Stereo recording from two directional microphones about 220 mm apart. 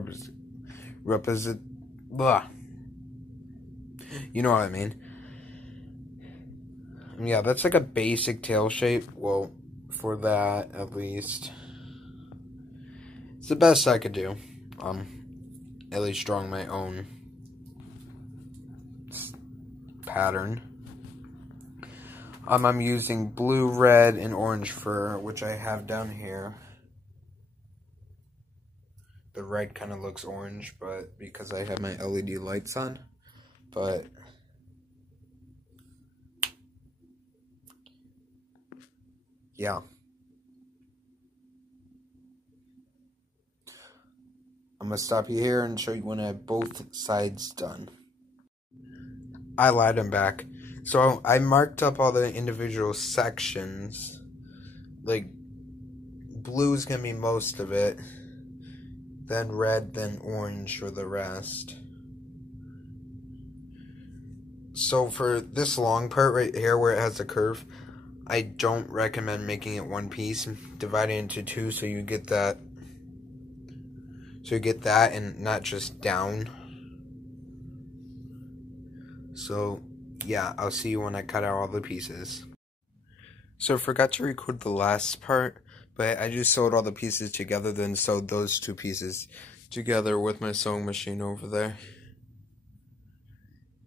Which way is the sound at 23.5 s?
10° right (ahead or behind).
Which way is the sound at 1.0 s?
10° left (ahead or behind).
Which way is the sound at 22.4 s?
10° right (ahead or behind).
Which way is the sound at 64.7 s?
5° left (ahead or behind).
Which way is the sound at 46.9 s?
20° right (ahead or behind).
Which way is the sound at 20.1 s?
10° right (ahead or behind).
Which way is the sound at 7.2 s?
5° left (ahead or behind).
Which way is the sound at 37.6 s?
20° right (ahead or behind).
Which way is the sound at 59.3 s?
5° left (ahead or behind).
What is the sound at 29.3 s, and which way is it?
Speech, centre (ahead or behind).